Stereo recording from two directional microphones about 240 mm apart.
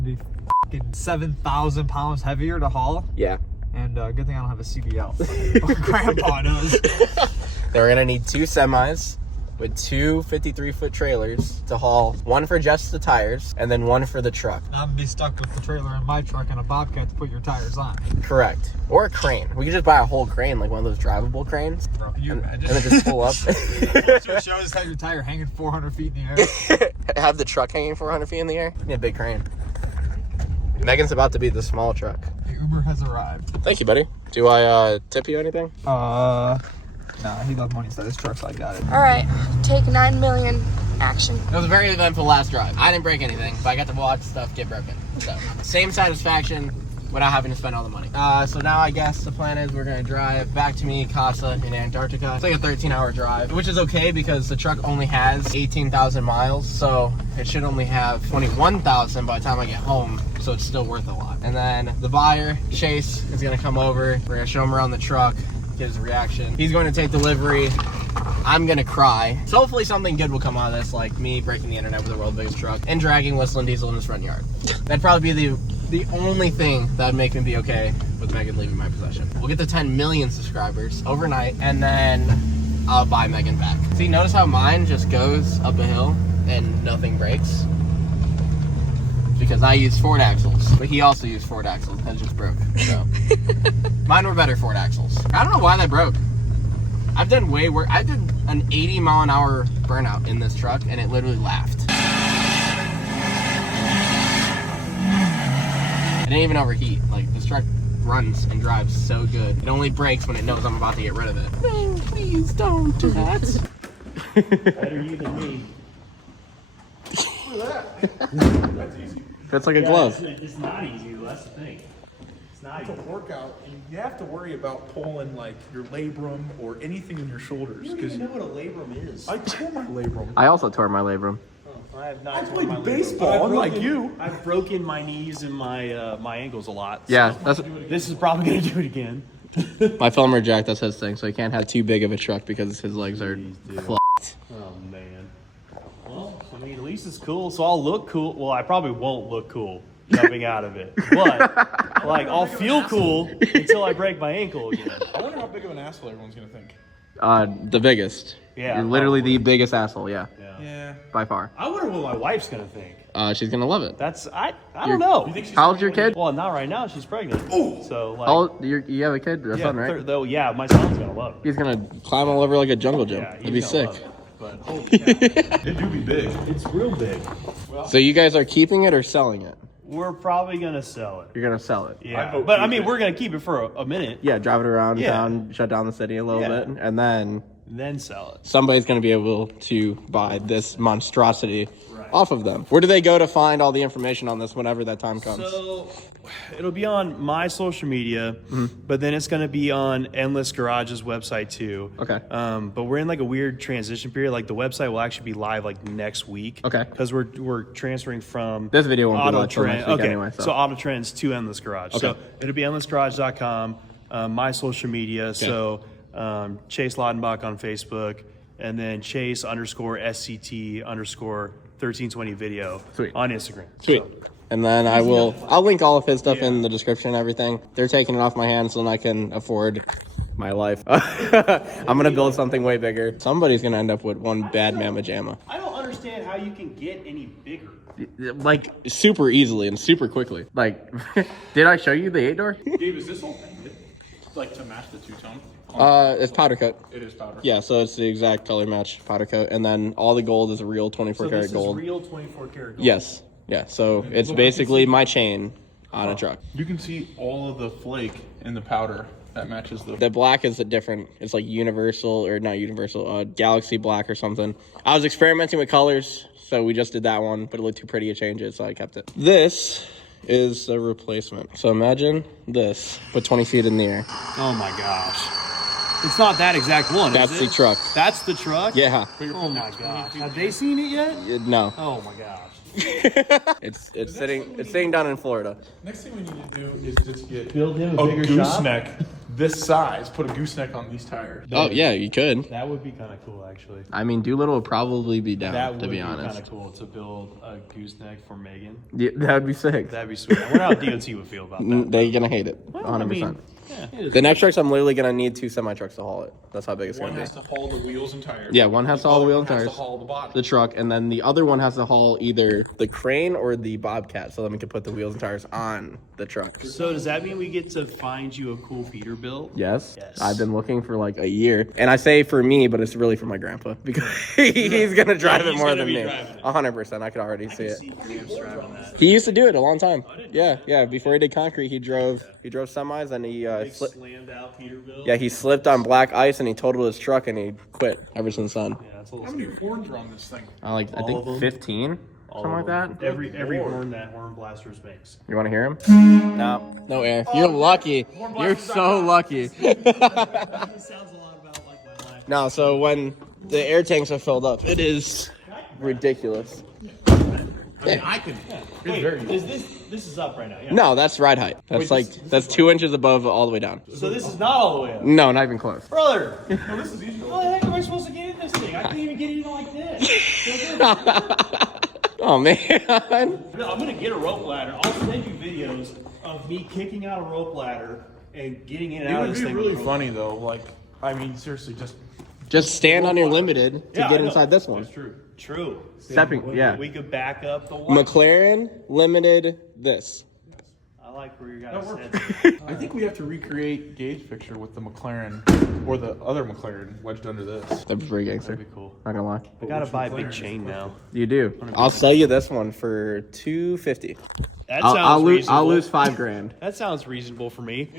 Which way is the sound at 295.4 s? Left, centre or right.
Centre.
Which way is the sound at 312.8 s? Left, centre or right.
Centre.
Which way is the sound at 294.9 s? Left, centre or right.
Right.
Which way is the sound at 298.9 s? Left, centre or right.
Centre.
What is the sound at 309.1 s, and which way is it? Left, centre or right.
Speech, centre.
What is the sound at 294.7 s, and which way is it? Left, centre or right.
Speech, centre.